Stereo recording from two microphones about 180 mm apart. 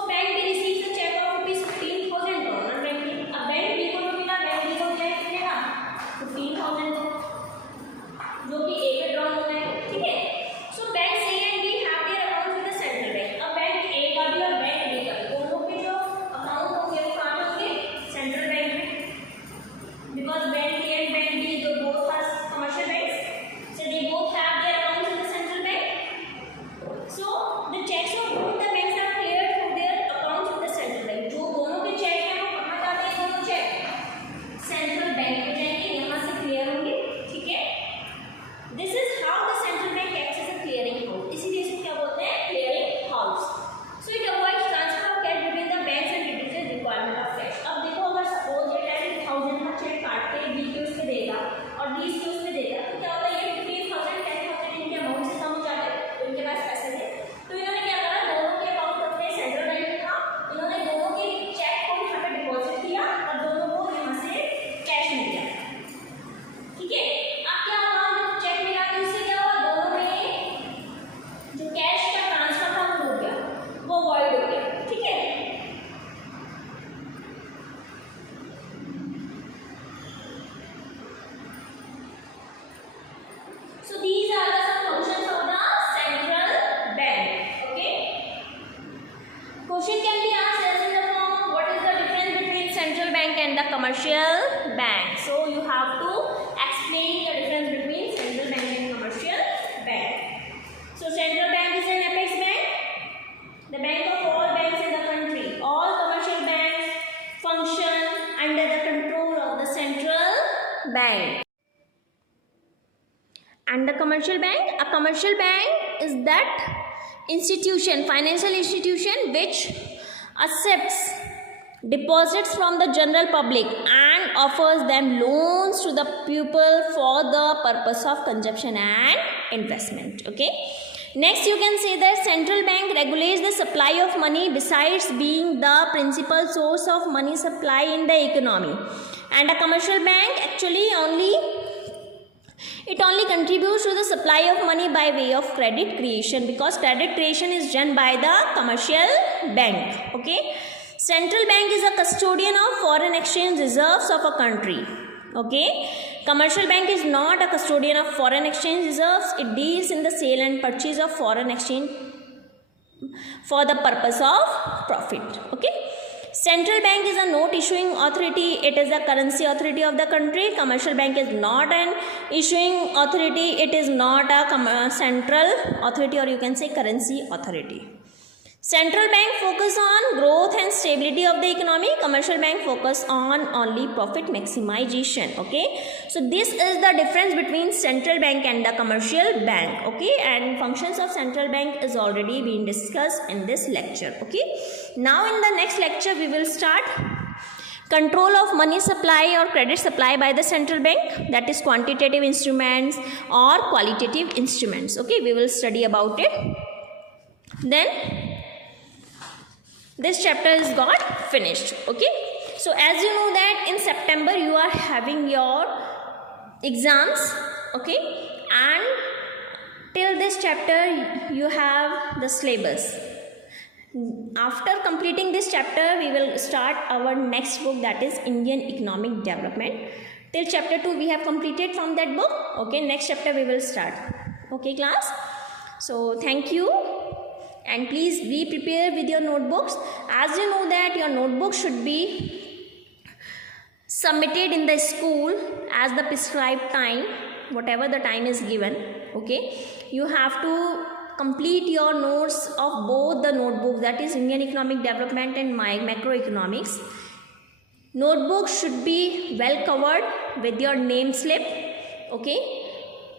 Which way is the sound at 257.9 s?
45° right (ahead or behind).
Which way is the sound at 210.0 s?
45° right (ahead or behind).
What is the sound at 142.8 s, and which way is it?
A woman's voice, 35° right (ahead or behind).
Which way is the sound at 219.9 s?
45° right (ahead or behind).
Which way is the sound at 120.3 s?
35° right (ahead or behind).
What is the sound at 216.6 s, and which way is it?
A woman's voice, 50° right (ahead or behind).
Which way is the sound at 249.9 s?
50° right (ahead or behind).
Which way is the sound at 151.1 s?
40° right (ahead or behind).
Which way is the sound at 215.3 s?
45° right (ahead or behind).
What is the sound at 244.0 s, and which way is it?
A woman's voice, 55° right (ahead or behind).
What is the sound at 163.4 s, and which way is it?
A woman's voice, 35° right (ahead or behind).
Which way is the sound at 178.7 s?
35° right (ahead or behind).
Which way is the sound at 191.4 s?
40° right (ahead or behind).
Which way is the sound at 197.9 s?
40° right (ahead or behind).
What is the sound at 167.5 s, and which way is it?
A woman's voice, 35° right (ahead or behind).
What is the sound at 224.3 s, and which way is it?
A woman's voice, 50° right (ahead or behind).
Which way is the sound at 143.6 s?
30° right (ahead or behind).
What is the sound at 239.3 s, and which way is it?
A woman's voice, 45° right (ahead or behind).